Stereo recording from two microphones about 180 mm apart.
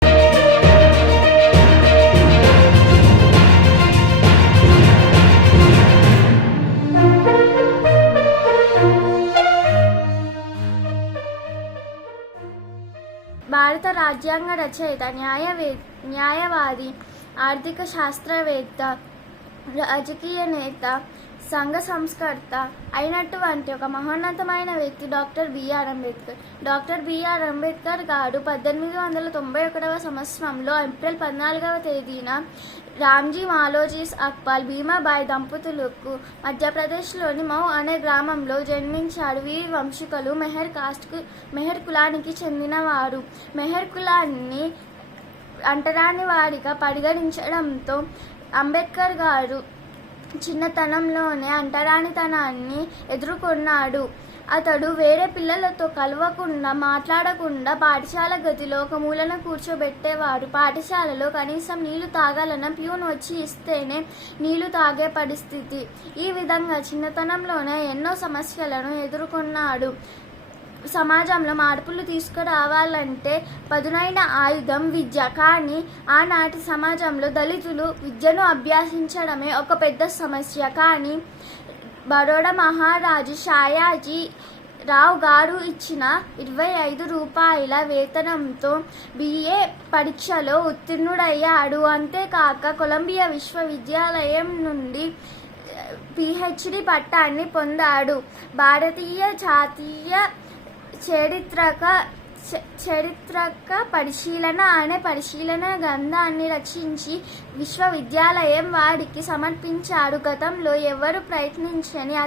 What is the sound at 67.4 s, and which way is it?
A woman's voice, 25° left (ahead or behind).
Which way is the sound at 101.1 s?
15° left (ahead or behind).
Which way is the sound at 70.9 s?
20° left (ahead or behind).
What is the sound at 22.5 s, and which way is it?
A woman's voice, 10° left (ahead or behind).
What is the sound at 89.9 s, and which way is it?
A woman's voice, 20° left (ahead or behind).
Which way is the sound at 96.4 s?
15° left (ahead or behind).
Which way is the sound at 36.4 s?
20° left (ahead or behind).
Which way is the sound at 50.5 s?
20° left (ahead or behind).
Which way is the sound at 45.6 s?
20° left (ahead or behind).